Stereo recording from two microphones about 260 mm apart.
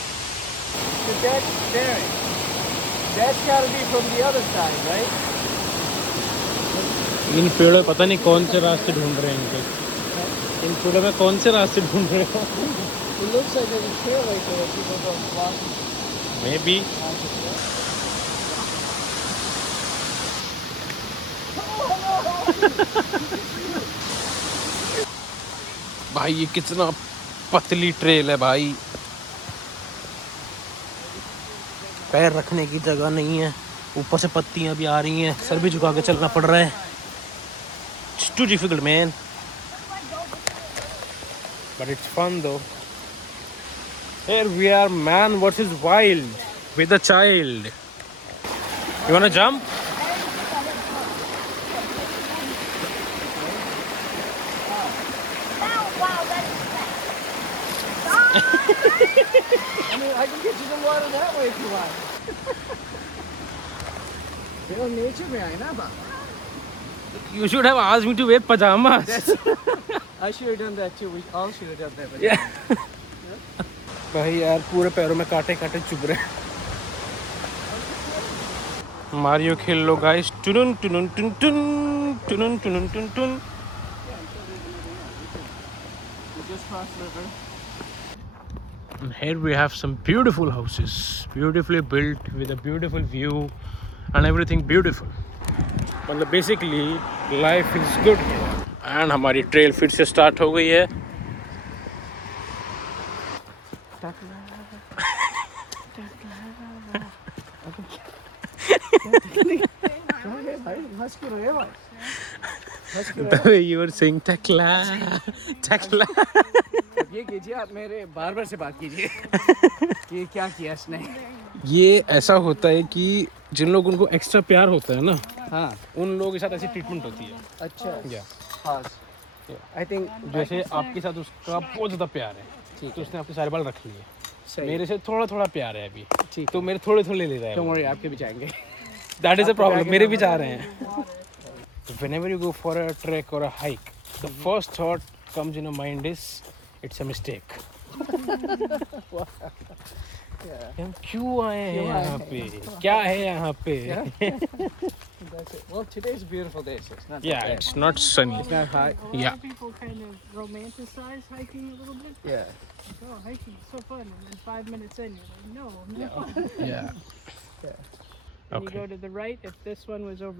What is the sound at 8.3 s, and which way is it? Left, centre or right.
Speech, left.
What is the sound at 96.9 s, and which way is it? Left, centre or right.
Speech, left.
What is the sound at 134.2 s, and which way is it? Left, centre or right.
Keys jangling, left.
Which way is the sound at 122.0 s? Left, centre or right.
Centre.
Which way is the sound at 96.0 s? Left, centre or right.
Centre.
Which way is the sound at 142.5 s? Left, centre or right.
Centre.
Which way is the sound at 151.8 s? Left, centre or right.
Centre.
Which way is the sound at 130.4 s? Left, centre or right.
Centre.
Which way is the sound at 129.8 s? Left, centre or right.
Centre.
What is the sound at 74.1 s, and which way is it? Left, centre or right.
Speech, centre.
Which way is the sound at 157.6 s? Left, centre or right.
Left.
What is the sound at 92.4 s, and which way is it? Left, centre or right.
Speech, centre.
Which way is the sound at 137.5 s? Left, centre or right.
Left.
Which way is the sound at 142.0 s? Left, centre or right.
Centre.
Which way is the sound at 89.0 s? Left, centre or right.
Centre.